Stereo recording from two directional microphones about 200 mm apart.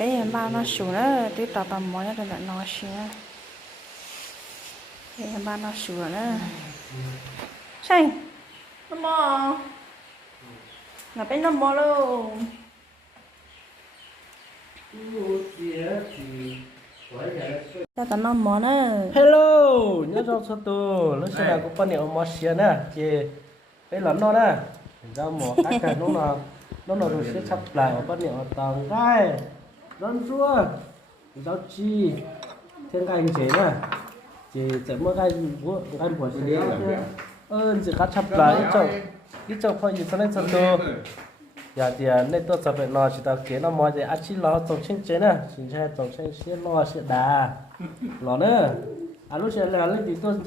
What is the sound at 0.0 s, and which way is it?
Speech, centre (ahead or behind).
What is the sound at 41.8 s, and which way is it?
Speech, centre (ahead or behind).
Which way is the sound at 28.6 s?
5° left (ahead or behind).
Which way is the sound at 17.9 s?
20° right (ahead or behind).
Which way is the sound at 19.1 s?
35° left (ahead or behind).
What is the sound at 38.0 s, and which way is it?
Speech, 15° left (ahead or behind).